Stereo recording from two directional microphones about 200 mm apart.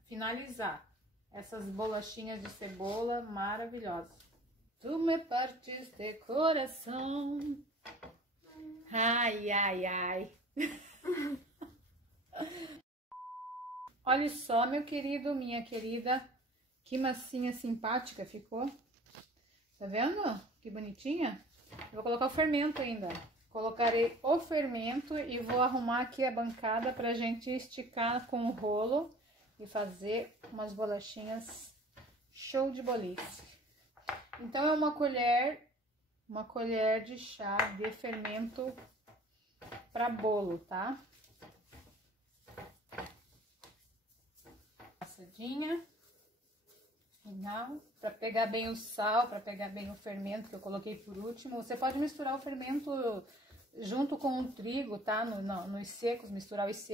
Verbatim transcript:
finalizar essas bolachinhas de cebola maravilhosas. Tu me partes de coração. Ai, ai, ai. Olha só, meu querido, minha querida, que massinha simpática ficou. Tá vendo? Que bonitinha. Vou colocar o fermento ainda. Colocarei o fermento e vou arrumar aqui a bancada pra gente esticar com o rolo e fazer umas bolachinhas show de bolice. Então é uma colher, uma colher de chá de fermento para bolo, tá? Passadinha final, para pegar bem o sal, para pegar bem o fermento que eu coloquei por último. Você pode misturar o fermento junto com o trigo, tá? No, no, nos secos, misturar os secos.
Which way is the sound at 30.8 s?
15° right (ahead or behind).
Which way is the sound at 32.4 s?
15° right (ahead or behind).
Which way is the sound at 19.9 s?
30° right (ahead or behind).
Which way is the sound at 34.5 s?
25° right (ahead or behind).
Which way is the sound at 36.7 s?
30° right (ahead or behind).